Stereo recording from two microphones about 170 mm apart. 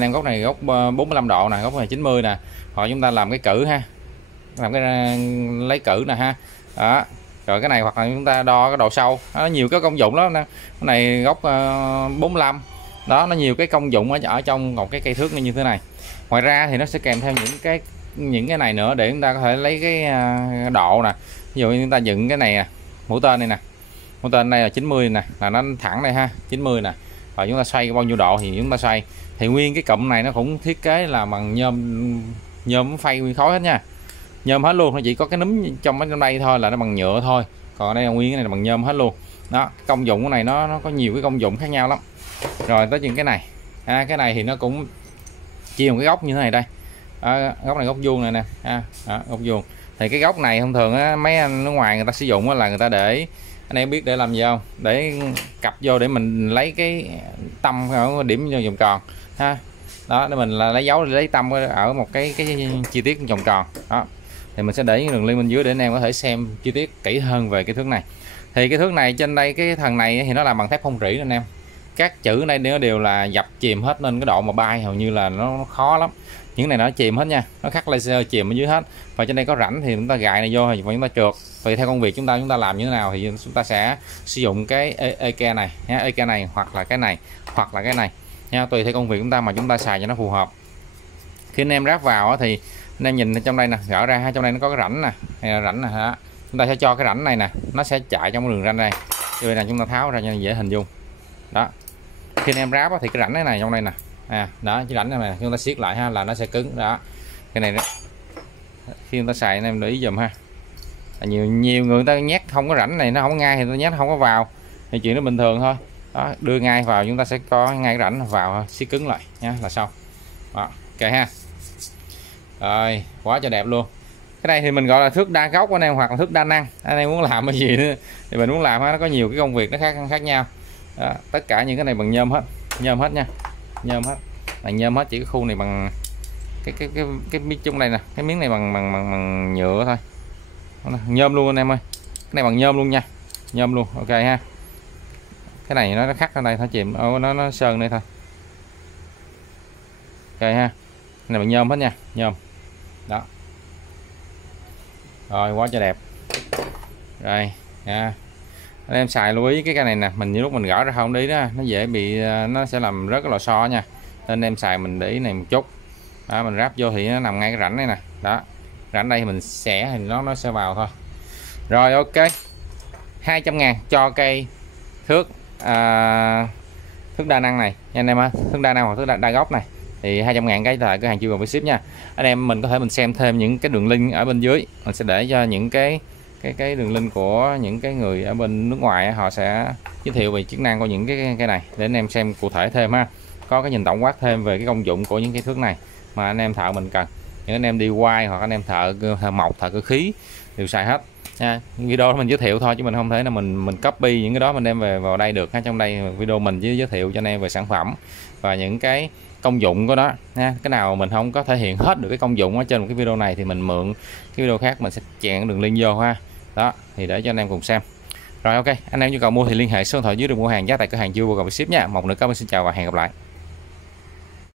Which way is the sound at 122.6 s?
40° right (ahead or behind).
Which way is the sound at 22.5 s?
50° right (ahead or behind).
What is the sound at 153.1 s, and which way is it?
Speech, 40° right (ahead or behind).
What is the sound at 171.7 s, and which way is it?
Speech, 65° right (ahead or behind).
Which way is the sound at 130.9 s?
50° right (ahead or behind).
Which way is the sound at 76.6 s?
45° right (ahead or behind).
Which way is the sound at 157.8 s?
40° right (ahead or behind).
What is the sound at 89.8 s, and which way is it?
Speech, 50° right (ahead or behind).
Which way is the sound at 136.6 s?
65° right (ahead or behind).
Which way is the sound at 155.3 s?
35° right (ahead or behind).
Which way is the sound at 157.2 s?
55° right (ahead or behind).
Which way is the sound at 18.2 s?
45° right (ahead or behind).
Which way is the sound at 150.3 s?
60° right (ahead or behind).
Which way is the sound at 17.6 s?
55° right (ahead or behind).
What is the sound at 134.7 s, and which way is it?
Speech, 60° right (ahead or behind).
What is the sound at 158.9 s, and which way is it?
Speech, 60° right (ahead or behind).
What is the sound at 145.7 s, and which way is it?
Speech, 65° right (ahead or behind).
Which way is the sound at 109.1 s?
55° right (ahead or behind).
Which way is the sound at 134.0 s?
45° right (ahead or behind).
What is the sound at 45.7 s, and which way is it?
Speech, 50° right (ahead or behind).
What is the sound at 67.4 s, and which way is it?
Speech, 50° right (ahead or behind).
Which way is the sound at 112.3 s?
50° right (ahead or behind).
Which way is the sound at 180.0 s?
50° right (ahead or behind).